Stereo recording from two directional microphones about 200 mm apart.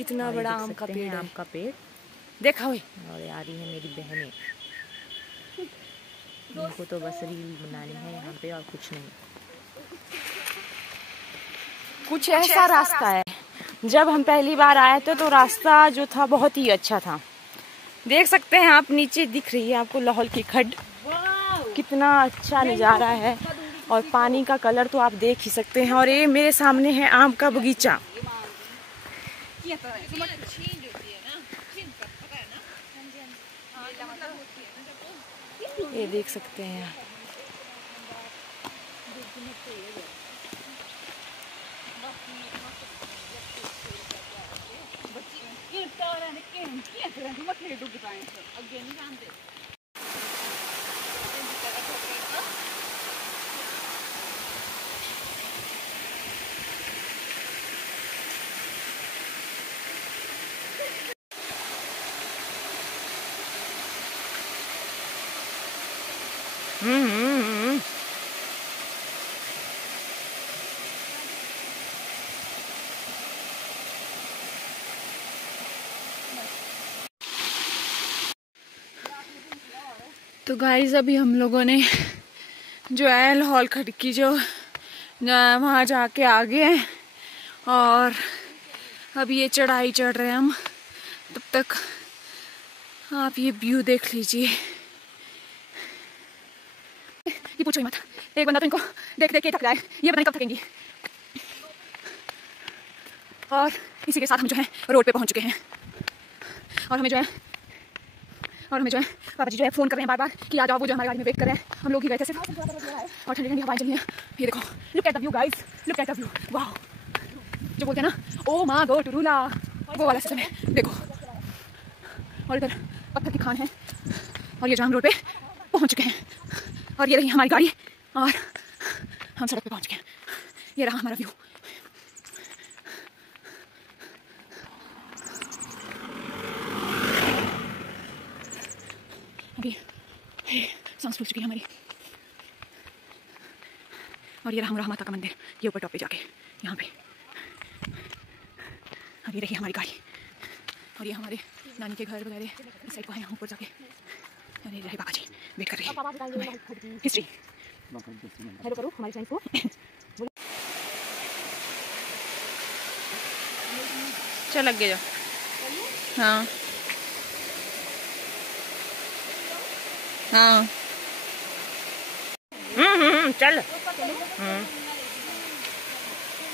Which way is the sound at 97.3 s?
20° right (ahead or behind).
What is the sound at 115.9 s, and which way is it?
Speech, 10° right (ahead or behind).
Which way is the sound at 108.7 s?
20° right (ahead or behind).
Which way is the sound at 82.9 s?
15° right (ahead or behind).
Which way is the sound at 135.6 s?
15° right (ahead or behind).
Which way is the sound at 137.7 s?
40° left (ahead or behind).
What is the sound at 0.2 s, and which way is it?
Speech, 5° left (ahead or behind).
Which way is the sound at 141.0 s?
35° right (ahead or behind).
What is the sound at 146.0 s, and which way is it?
Speech, 5° right (ahead or behind).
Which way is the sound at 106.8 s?
20° right (ahead or behind).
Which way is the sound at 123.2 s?
20° right (ahead or behind).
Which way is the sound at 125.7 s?
25° right (ahead or behind).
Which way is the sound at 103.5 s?
15° right (ahead or behind).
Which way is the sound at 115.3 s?
5° left (ahead or behind).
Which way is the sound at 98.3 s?
5° right (ahead or behind).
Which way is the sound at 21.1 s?
40° left (ahead or behind).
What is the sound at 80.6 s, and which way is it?
Speech, 15° left (ahead or behind).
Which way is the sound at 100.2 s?
Centre (ahead or behind).